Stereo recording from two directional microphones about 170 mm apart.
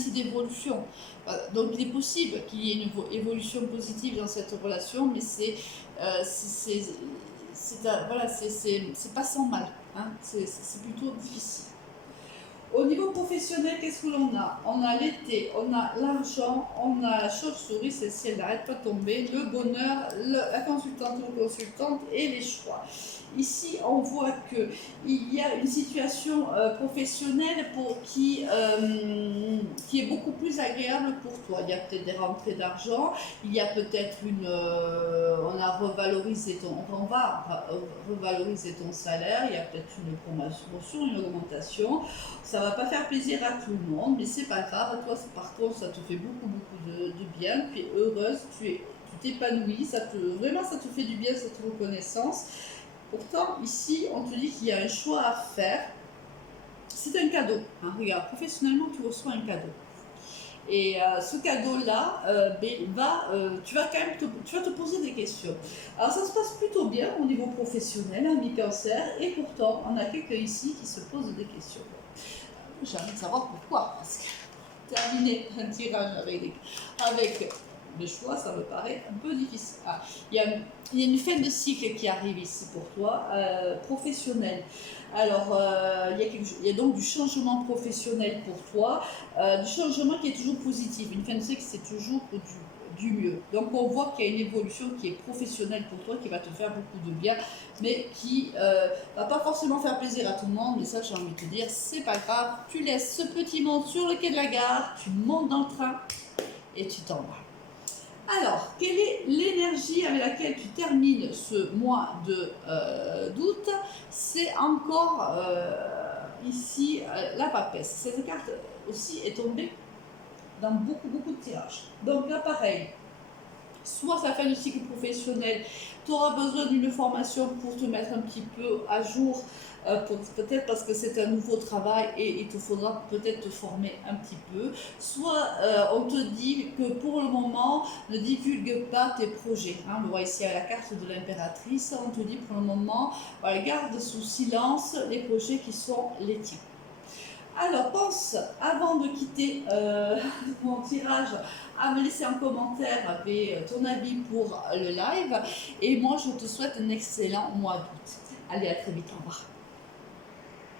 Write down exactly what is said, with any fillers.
d'évolution. Voilà. Donc il est possible qu'il y ait une évolution positive dans cette relation, mais c'est euh, c'est voilà, c'est pas sans mal, hein. C'est plutôt difficile. Au niveau professionnel, qu'est-ce que l'on a? On a l'été, on a l'argent, on a la chauve-souris, celle-ci elle n'arrête pas de tomber, le bonheur, le, la consultante ou consultante et les choix. Ici, on voit qu'il y a une situation euh, professionnelle pour qui, euh, qui est beaucoup plus agréable pour toi. Il y a peut-être des rentrées d'argent, il y a peut-être une... Euh, on a revalorisé ton... On va revaloriser ton salaire, il y a peut-être une promotion, une augmentation. Ça ne va pas faire plaisir à tout le monde, mais c'est pas grave. Toi, par contre, ça te fait beaucoup, beaucoup de, de bien. Tu es heureuse, tu es, tu t'épanouis, ça te, vraiment, ça te fait du bien, cette reconnaissance. Pourtant, ici, on te dit qu'il y a un choix à faire. C'est un cadeau. Hein. Regarde, professionnellement, tu reçois un cadeau. Et euh, ce cadeau-là, euh, ben, va, euh, tu vas quand même te, tu vas te poser des questions. Alors, ça se passe plutôt bien au niveau professionnel, hein, mi-cancer, et pourtant, on a quelqu'un ici qui se pose des questions. J'ai envie de savoir pourquoi, parce que terminer un tirage avec, des, avec le choix, ça me paraît un peu difficile. Ah, il, y a, il y a une fin de cycle qui arrive ici pour toi, euh, professionnel. Alors, euh, il, y a quelque, il y a donc du changement professionnel pour toi, euh, du changement qui est toujours positif. Une fin de cycle, c'est toujours du, du mieux. Donc, on voit qu'il y a une évolution qui est professionnelle pour toi, qui va te faire beaucoup de bien, mais qui ne euh, va pas forcément faire plaisir à tout le monde. Mais ça, j'ai envie de te dire, c'est pas grave. Tu laisses ce petit monde sur le quai de la gare, tu montes dans le train et tu t'en vas. Alors, quelle est l'énergie avec laquelle tu termines ce mois de euh, d'août? C'est encore euh, ici euh, la papesse. Cette carte aussi est tombée dans beaucoup, beaucoup de tirages. Donc là, pareil, soit ça fait du cycle professionnel, tu auras besoin d'une formation pour te mettre un petit peu à jour, euh, peut-être parce que c'est un nouveau travail et il te faudra peut-être te former un petit peu. Soit euh, on te dit que pour le moment, ne divulgue pas tes projets. Hein, on le voit ici à la carte de l'impératrice, on te dit pour le moment, voilà, garde sous silence les projets qui sont les tiens. Alors, pense, avant de quitter euh, mon tirage, à me laisser en commentaire avec ton avis pour le live. Et moi, je te souhaite un excellent mois d'août. Allez, à très vite, au revoir.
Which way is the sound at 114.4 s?
30° left (ahead or behind).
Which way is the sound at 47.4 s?
45° left (ahead or behind).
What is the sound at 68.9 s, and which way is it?
Speech, 40° left (ahead or behind).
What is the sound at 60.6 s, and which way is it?
Speech, 40° left (ahead or behind).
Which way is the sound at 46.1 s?
40° left (ahead or behind).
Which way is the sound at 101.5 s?
35° left (ahead or behind).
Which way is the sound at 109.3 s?
30° left (ahead or behind).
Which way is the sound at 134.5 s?
40° left (ahead or behind).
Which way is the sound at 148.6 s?
40° left (ahead or behind).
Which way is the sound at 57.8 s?
40° left (ahead or behind).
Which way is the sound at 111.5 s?
25° left (ahead or behind).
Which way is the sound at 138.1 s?
45° left (ahead or behind).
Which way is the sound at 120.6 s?
35° left (ahead or behind).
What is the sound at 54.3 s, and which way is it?
Speech, 45° left (ahead or behind).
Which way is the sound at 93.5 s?
40° left (ahead or behind).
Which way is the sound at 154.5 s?
40° left (ahead or behind).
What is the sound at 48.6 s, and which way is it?
Speech, 40° left (ahead or behind).